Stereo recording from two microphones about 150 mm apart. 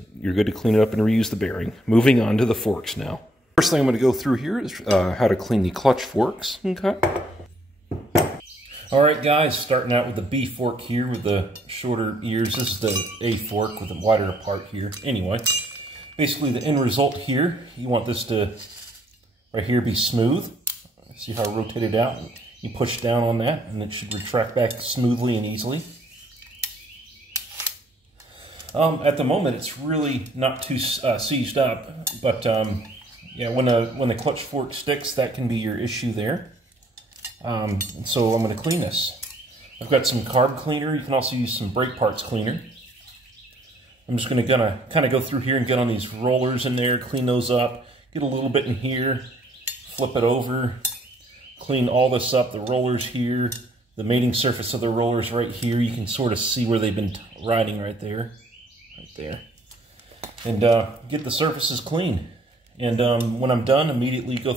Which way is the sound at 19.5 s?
35° right (ahead or behind).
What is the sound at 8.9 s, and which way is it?
Speech, 40° right (ahead or behind).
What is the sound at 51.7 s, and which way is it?
Speech, 40° right (ahead or behind).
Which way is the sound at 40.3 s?
35° right (ahead or behind).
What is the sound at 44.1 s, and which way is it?
Speech, 35° right (ahead or behind).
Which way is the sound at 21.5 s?
30° right (ahead or behind).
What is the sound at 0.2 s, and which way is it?
Speech, centre (ahead or behind).